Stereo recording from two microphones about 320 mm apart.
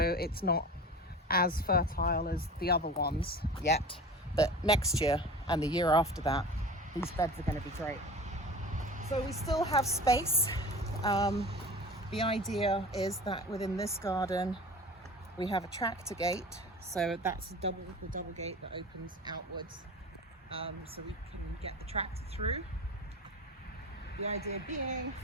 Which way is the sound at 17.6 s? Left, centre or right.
Right.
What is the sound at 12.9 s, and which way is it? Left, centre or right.
A woman's voice, centre.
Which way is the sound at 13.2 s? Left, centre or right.
Centre.